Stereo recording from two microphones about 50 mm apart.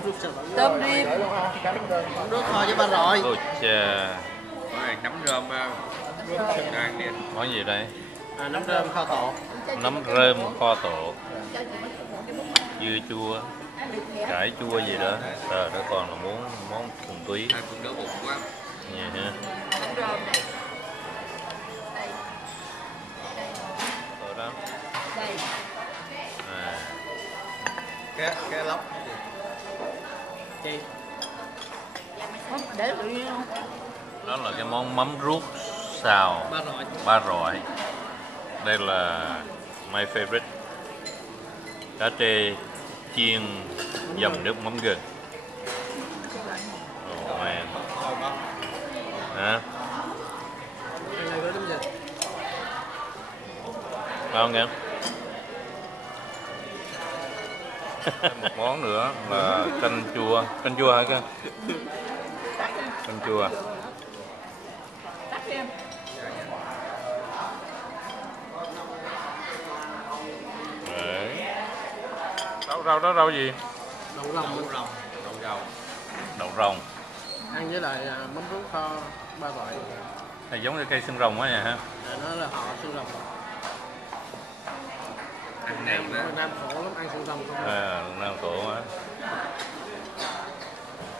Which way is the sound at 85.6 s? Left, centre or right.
Left.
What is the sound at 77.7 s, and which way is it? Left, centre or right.
Speech, left.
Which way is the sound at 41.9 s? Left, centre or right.
Centre.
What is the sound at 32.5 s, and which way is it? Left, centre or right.
Speech, right.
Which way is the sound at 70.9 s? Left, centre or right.
Centre.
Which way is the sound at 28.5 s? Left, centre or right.
Centre.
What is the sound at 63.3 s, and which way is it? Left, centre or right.
A man's voice, right.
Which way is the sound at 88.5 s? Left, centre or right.
Centre.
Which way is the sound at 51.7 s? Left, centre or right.
Centre.